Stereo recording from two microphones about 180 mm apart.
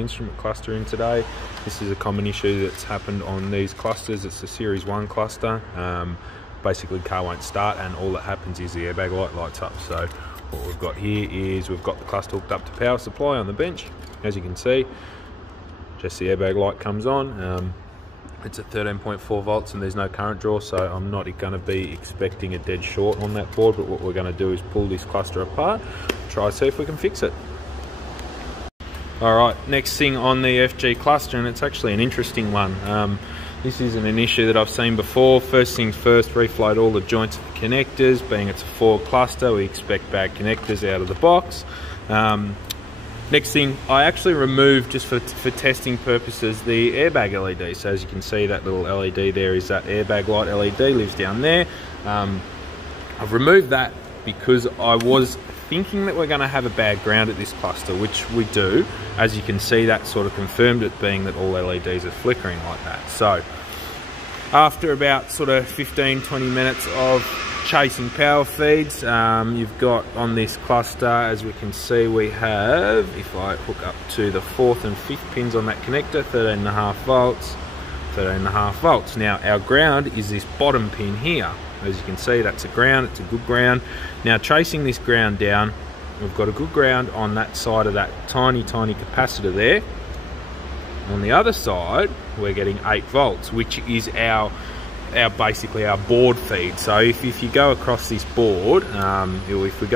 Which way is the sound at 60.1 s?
5° left (ahead or behind).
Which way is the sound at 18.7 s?
Centre (ahead or behind).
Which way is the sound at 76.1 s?
10° right (ahead or behind).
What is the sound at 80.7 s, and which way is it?
Speech, 5° left (ahead or behind).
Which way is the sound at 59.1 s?
Centre (ahead or behind).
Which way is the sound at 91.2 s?
Centre (ahead or behind).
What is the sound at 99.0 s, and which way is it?
Speech, centre (ahead or behind).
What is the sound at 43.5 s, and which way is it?
Speech, 10° right (ahead or behind).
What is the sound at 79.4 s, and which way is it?
Speech, 20° right (ahead or behind).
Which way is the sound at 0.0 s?
5° left (ahead or behind).